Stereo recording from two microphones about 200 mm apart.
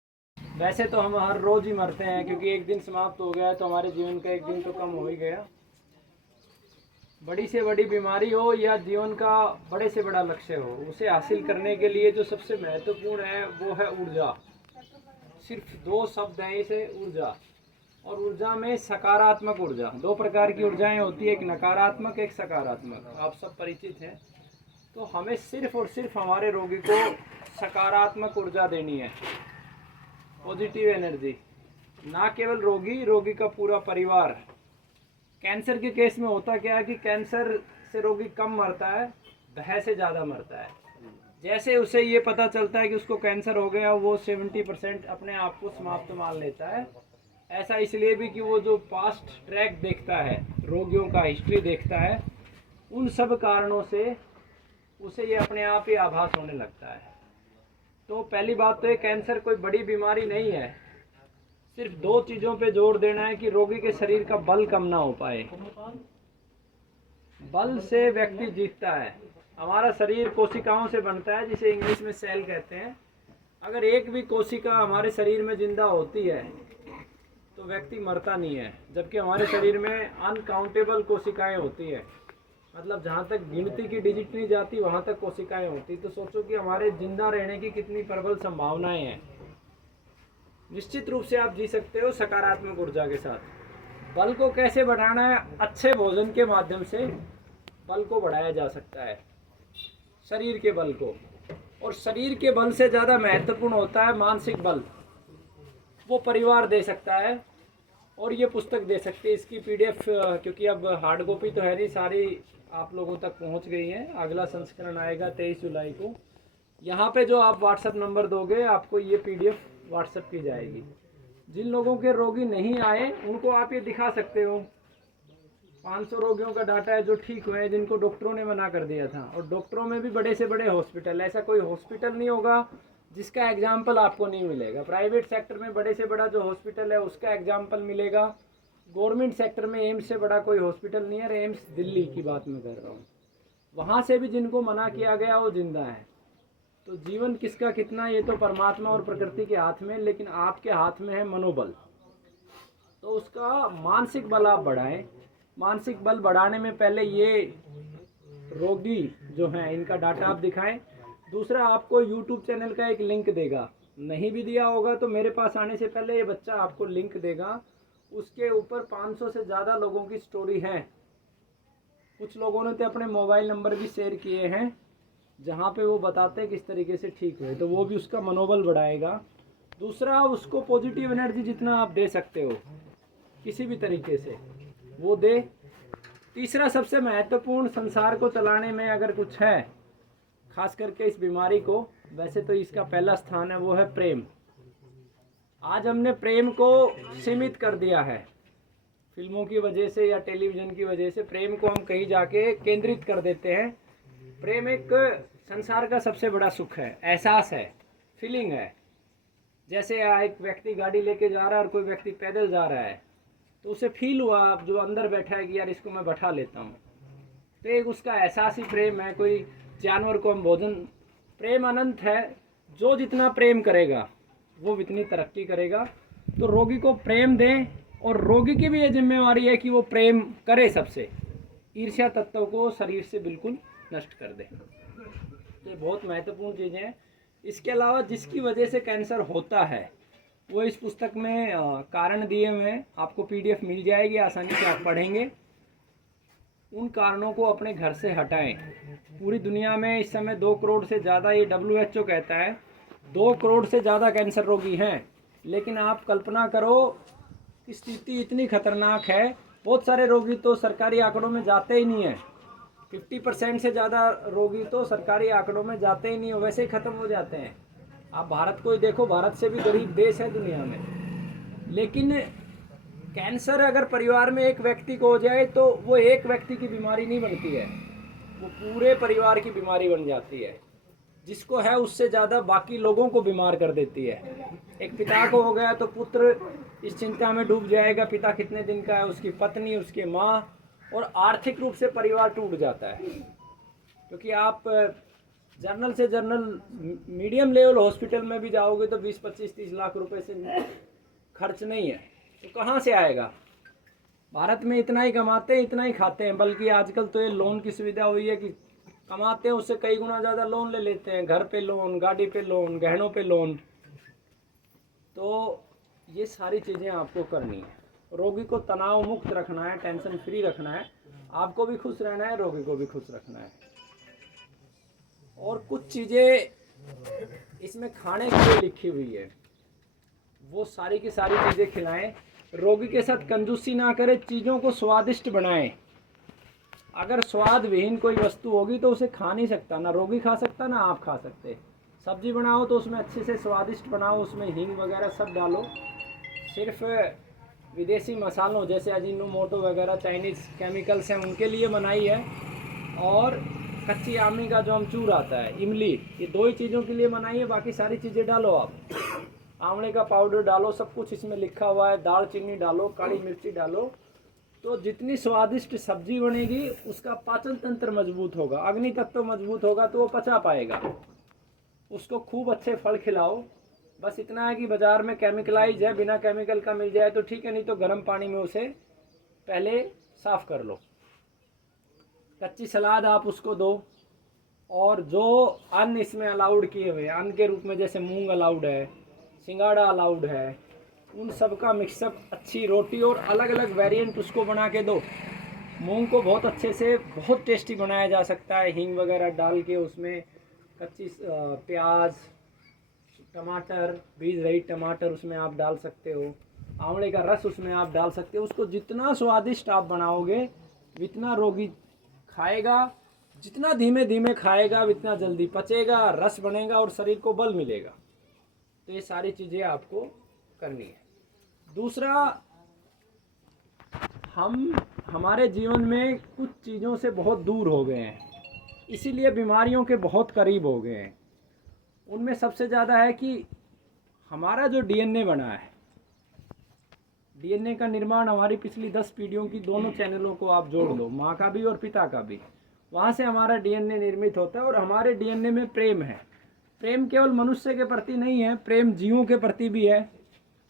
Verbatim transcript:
वैसे तो हम हर रोज़ ही मरते हैं, क्योंकि एक दिन समाप्त हो गया तो हमारे जीवन का एक दिन तो कम हो ही गया। बड़ी से बड़ी बीमारी हो या जीवन का बड़े से बड़ा लक्ष्य हो, उसे हासिल करने के लिए जो सबसे महत्वपूर्ण है वो है ऊर्जा। सिर्फ दो शब्द हैं इसे, ऊर्जा। और ऊर्जा में सकारात्मक ऊर्जा, दो प्रकार की ऊर्जाएं होती है, एक नकारात्मक एक सकारात्मक, आप सब परिचित हैं। तो हमें सिर्फ और सिर्फ हमारे रोगी को सकारात्मक ऊर्जा देनी है, पॉजिटिव एनर्जी। ना केवल रोगी, रोगी का पूरा परिवार। कैंसर के केस में होता क्या है कि कैंसर से रोगी कम मरता है, भय से ज़्यादा मरता है। जैसे उसे ये पता चलता है कि उसको कैंसर हो गया, वो सेवेंटी परसेंट अपने आप को समाप्त मान लेता है। ऐसा इसलिए भी कि वो जो पास्ट ट्रैक देखता है, रोगियों का हिस्ट्री देखता है, उन सब कारणों से उसे ये अपने आप ही आभास होने लगता है। तो पहली बात तो ये कैंसर कोई बड़ी बीमारी नहीं है। सिर्फ दो चीज़ों पे जोर देना है कि रोगी के शरीर का बल कम ना हो पाए। बल से व्यक्ति जीतता है। हमारा शरीर कोशिकाओं से बनता है, जिसे इंग्लिश में सेल कहते हैं। अगर एक भी कोशिका हमारे शरीर में जिंदा होती है तो व्यक्ति मरता नहीं है, जबकि हमारे शरीर में अनकाउंटेबल कोशिकाएं होती है। मतलब जहाँ तक गिनती की डिजिट नहीं जाती वहाँ तक कोशिकाएं होती। तो सोचो कि हमारे जिंदा रहने की कितनी प्रबल संभावनाएं हैं। निश्चित रूप से आप जी सकते हो सकारात्मक ऊर्जा के साथ। बल को कैसे बढ़ाना है? अच्छे भोजन के माध्यम से बल को बढ़ाया जा सकता है, शरीर के बल को। और शरीर के बल से ज़्यादा महत्वपूर्ण होता है मानसिक बल। वो परिवार दे सकता है और ये पुस्तक दे सकती है। इसकी पीडीएफ, क्योंकि अब हार्ड कॉपी तो है नहीं, सारी आप लोगों तक पहुंच गई है। अगला संस्करण आएगा तेईस जुलाई को। यहाँ पे जो आप व्हाट्सएप नंबर दोगे, आपको ये पीडीएफ व्हाट्सएप की जाएगी। जिन लोगों के रोगी नहीं आए उनको आप ये दिखा सकते हो। पाँच सौ रोगियों का डाटा है जो ठीक हुए हैं, जिनको डॉक्टरों ने मना कर दिया था। और डॉक्टरों में भी बड़े से बड़े हॉस्पिटल, ऐसा कोई हॉस्पिटल नहीं होगा जिसका एग्जाम्पल आपको नहीं मिलेगा। प्राइवेट सेक्टर में बड़े से बड़ा जो हॉस्पिटल है उसका एग्जाम्पल मिलेगा। गवर्नमेंट सेक्टर में एम्स से बड़ा कोई हॉस्पिटल नहीं है। एम्स दिल्ली की बात मैं कर रहा हूँ। वहाँ से भी जिनको मना किया गया वो जिंदा है। तो जीवन किसका कितना, ये तो परमात्मा और प्रकृति के हाथ में, लेकिन आपके हाथ में है मनोबल। तो उसका मानसिक बल आप बढ़ाएं। मानसिक बल बढ़ाने में पहले ये रोगी जो हैं इनका डाटा आप दिखाएं। दूसरा, आपको यूट्यूब चैनल का एक लिंक देगा, नहीं भी दिया होगा तो मेरे पास आने से पहले ये बच्चा आपको लिंक देगा। उसके ऊपर पाँच सौ से ज़्यादा लोगों की स्टोरी है। कुछ लोगों ने तो अपने मोबाइल नंबर भी शेयर किए हैं जहाँ पे वो बताते हैं किस तरीके से ठीक हुए, तो वो भी उसका मनोबल बढ़ाएगा। दूसरा, उसको पॉजिटिव एनर्जी जितना आप दे सकते हो किसी भी तरीके से वो दे। तीसरा, सबसे महत्वपूर्ण, संसार को चलाने में अगर कुछ है, खास करके इस बीमारी को, वैसे तो इसका पहला स्थान है, वो है प्रेम। आज हमने प्रेम को सीमित कर दिया है फिल्मों की वजह से या टेलीविज़न की वजह से। प्रेम को हम कहीं जाके केंद्रित कर देते हैं। प्रेम एक संसार का सबसे बड़ा सुख है, एहसास है, फीलिंग है। जैसे एक व्यक्ति गाड़ी लेके जा रहा है और कोई व्यक्ति पैदल जा रहा है, तो उसे फील हुआ जो अंदर बैठा है कि यार इसको मैं बैठा लेता हूँ। तो एक उसका एहसास ही प्रेम है। कोई जानवर को हम भोजन, प्रेम अनंत है। जो जितना प्रेम करेगा वो इतनी तरक्की करेगा। तो रोगी को प्रेम दें, और रोगी की भी ये जिम्मेवारी है कि वो प्रेम करे सबसे। ईर्ष्या तत्व को शरीर से बिल्कुल नष्ट कर दे। ये बहुत महत्वपूर्ण चीज़ें हैं। इसके अलावा जिसकी वजह से कैंसर होता है वो इस पुस्तक में कारण दिए हुए हैं, आपको पीडीएफ मिल जाएगी, आसानी से आप पढ़ेंगे। उन कारणों को अपने घर से हटाएं। पूरी दुनिया में इस समय दो करोड़ से ज़्यादा, ये डब्ल्यू एच ओ कहता है, दो करोड़ से ज़्यादा कैंसर रोगी हैं। लेकिन आप कल्पना करो कि स्थिति इतनी खतरनाक है, बहुत सारे रोगी तो सरकारी आंकड़ों में जाते ही नहीं हैं। पचास परसेंट से ज़्यादा रोगी तो सरकारी आंकड़ों में जाते ही नहीं, वैसे ही ख़त्म हो जाते हैं। आप भारत को ही देखो, भारत से भी गरीब देश है दुनिया में। लेकिन कैंसर अगर परिवार में एक व्यक्ति को हो जाए तो वो एक व्यक्ति की बीमारी नहीं बनती है, वो पूरे परिवार की बीमारी बन जाती है। जिसको है उससे ज़्यादा बाकी लोगों को बीमार कर देती है। एक पिता को हो गया तो पुत्र इस चिंता में डूब जाएगा, पिता कितने दिन का है, उसकी पत्नी, उसकी माँ, और आर्थिक रूप से परिवार टूट जाता है। क्योंकि आप जर्नल से जर्नल मीडियम लेवल हॉस्पिटल में भी जाओगे तो बीस पच्चीस तीस लाख रुपए से खर्च नहीं है, तो कहाँ से आएगा। भारत में इतना ही कमाते हैं, इतना ही खाते हैं, बल्कि आजकल तो ये लोन की सुविधा हुई है कि कमाते हैं उससे कई गुना ज़्यादा लोन ले लेते हैं, घर पे लोन, गाड़ी पे लोन, गहनों पे लोन। तो ये सारी चीज़ें आपको करनी है। रोगी को तनाव मुक्त रखना है, टेंशन फ्री रखना है, आपको भी खुश रहना है, रोगी को भी खुश रखना है। और कुछ चीज़ें इसमें खाने के लिए लिखी हुई है, वो सारी की सारी चीज़ें खिलाएं। रोगी के साथ कंजूसी ना करें, चीज़ों को स्वादिष्ट बनाएं। अगर स्वाद विहीन कोई वस्तु होगी तो उसे खा नहीं सकता, ना रोगी खा सकता ना आप खा सकते। सब्जी बनाओ तो उसमें अच्छे से स्वादिष्ट बनाओ, उसमें हींग वगैरह सब डालो। सिर्फ विदेशी मसालों जैसे अजीनोमोटो वगैरह चाइनीज़ केमिकल्स हैं उनके लिए बनाई है, और कच्ची आमी का जो अमचूर आता है, इमली, ये दो ही चीज़ों के लिए बनाई है। बाकी सारी चीज़ें डालो आप, आंवले का पाउडर डालो, सब कुछ इसमें लिखा हुआ है। दालचीनी डालो, काली मिर्ची डालो, तो जितनी स्वादिष्ट सब्जी बनेगी उसका पाचन तंत्र मजबूत होगा, अग्नि तत्व मजबूत होगा, तो वो पचा पाएगा। उसको खूब अच्छे फल खिलाओ। बस इतना है कि बाज़ार में केमिकलाइज है, बिना केमिकल का मिल जाए तो ठीक है, नहीं तो गर्म पानी में उसे पहले साफ़ कर लो। कच्ची सलाद आप उसको दो, और जो अन्न इसमें अलाउड किए हुए हैं अन्न के रूप में, जैसे मूंग अलाउड है, सिंगाड़ा अलाउड है, उन सब का मिक्सअप, अच्छी रोटी और अलग अलग वेरिएंट उसको बना के दो। मूंग को बहुत अच्छे से बहुत टेस्टी बनाया जा सकता है, हींग वगैरह डाल के, उसमें कच्ची प्याज, टमाटर, बीज रहित टमाटर उसमें आप डाल सकते हो, आंवले का रस उसमें आप डाल सकते हो। उसको जितना स्वादिष्ट आप बनाओगे जितना रोगी खाएगा, जितना धीमे धीमे खाएगा उतना जल्दी पचेगा, रस बनेगा और शरीर को बल मिलेगा। तो ये सारी चीज़ें आपको करनी है। दूसरा, हम हमारे जीवन में कुछ चीज़ों से बहुत दूर हो गए हैं, इसीलिए बीमारियों के बहुत करीब हो गए हैं। उनमें सबसे ज़्यादा है कि हमारा जो डीएनए बना है, डीएनए का निर्माण हमारी पिछली दस पीढ़ियों की दोनों चैनलों को आप जोड़ दो, माँ का भी और पिता का भी, वहाँ से हमारा डीएनए निर्मित होता है। और हमारे डीएनए में प्रेम है। प्रेम केवल मनुष्य के प्रति नहीं है, प्रेम जीवों के प्रति भी है।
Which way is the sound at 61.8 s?
50° right (ahead or behind).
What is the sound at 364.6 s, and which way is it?
Speech, 50° right (ahead or behind).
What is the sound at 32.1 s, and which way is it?
Speech, 55° right (ahead or behind).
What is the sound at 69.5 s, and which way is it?
Speech, 50° right (ahead or behind).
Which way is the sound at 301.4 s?
50° right (ahead or behind).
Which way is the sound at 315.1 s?
50° right (ahead or behind).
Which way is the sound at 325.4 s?
45° right (ahead or behind).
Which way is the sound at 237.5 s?
60° right (ahead or behind).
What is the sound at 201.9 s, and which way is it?
Speech, 55° right (ahead or behind).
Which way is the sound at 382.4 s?
45° right (ahead or behind).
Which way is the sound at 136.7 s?
65° right (ahead or behind).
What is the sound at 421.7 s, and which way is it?
Speech, 45° right (ahead or behind).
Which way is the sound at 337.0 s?
50° right (ahead or behind).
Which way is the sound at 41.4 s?
60° right (ahead or behind).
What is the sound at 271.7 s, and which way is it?
Speech, 50° right (ahead or behind).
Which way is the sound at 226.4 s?
70° right (ahead or behind).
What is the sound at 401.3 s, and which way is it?
Speech, 55° right (ahead or behind).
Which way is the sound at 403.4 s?
50° right (ahead or behind).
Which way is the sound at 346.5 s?
50° right (ahead or behind).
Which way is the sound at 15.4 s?
60° right (ahead or behind).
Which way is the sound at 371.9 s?
50° right (ahead or behind).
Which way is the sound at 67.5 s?
50° right (ahead or behind).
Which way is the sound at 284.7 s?
45° right (ahead or behind).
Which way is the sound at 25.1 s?
55° right (ahead or behind).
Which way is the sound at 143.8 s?
65° right (ahead or behind).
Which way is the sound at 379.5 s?
50° right (ahead or behind).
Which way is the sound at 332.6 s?
50° right (ahead or behind).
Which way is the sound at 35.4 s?
55° right (ahead or behind).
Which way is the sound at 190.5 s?
65° right (ahead or behind).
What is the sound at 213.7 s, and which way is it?
Speech, 55° right (ahead or behind).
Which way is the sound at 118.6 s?
45° right (ahead or behind).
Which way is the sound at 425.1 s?
60° right (ahead or behind).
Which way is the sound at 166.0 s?
55° right (ahead or behind).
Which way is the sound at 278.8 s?
50° right (ahead or behind).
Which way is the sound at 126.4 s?
60° right (ahead or behind).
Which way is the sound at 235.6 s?
65° right (ahead or behind).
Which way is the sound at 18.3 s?
60° right (ahead or behind).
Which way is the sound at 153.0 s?
65° right (ahead or behind).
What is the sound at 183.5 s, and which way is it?
Speech, 70° right (ahead or behind).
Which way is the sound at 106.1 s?
50° right (ahead or behind).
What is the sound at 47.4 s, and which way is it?
Speech, 55° right (ahead or behind).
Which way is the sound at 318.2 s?
55° right (ahead or behind).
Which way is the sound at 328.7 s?
55° right (ahead or behind).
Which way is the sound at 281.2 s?
50° right (ahead or behind).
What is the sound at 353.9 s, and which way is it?
Speech, 50° right (ahead or behind).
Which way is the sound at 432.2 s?
55° right (ahead or behind).